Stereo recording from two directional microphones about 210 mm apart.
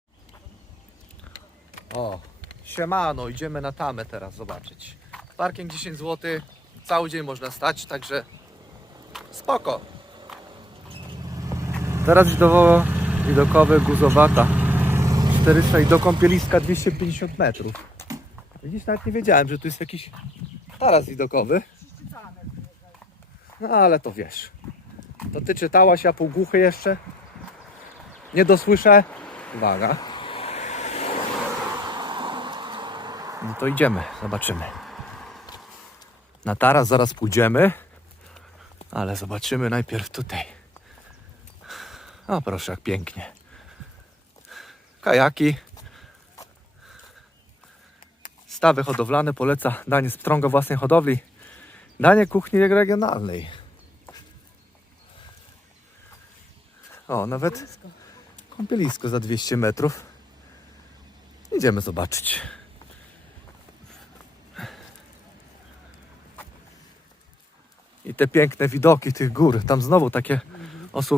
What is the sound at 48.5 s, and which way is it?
Speech, 5° left (ahead or behind).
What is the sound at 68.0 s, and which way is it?
Speech, 10° left (ahead or behind).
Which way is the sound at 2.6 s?
10° left (ahead or behind).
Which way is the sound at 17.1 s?
40° left (ahead or behind).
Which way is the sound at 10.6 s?
25° right (ahead or behind).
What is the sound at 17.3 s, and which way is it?
Speech, 50° left (ahead or behind).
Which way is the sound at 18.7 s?
40° left (ahead or behind).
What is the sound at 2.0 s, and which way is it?
Speech, 25° left (ahead or behind).